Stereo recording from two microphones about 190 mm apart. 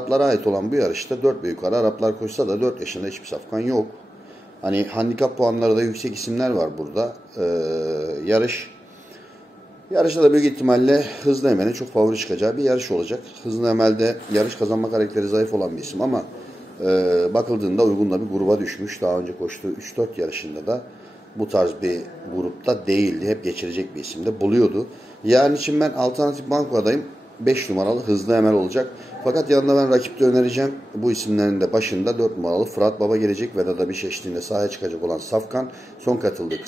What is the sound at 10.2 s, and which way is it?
A man's voice, centre (ahead or behind).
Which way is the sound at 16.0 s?
Centre (ahead or behind).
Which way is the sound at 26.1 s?
15° right (ahead or behind).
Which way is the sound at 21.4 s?
Centre (ahead or behind).